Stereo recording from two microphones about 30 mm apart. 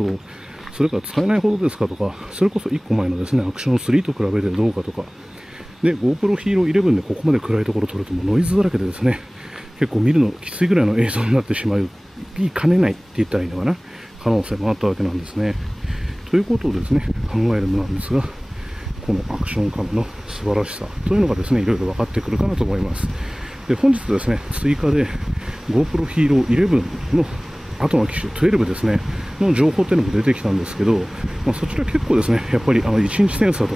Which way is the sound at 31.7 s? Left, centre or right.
Right.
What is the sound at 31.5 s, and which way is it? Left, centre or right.
Speech, right.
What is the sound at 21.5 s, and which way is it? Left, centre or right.
Speech, centre.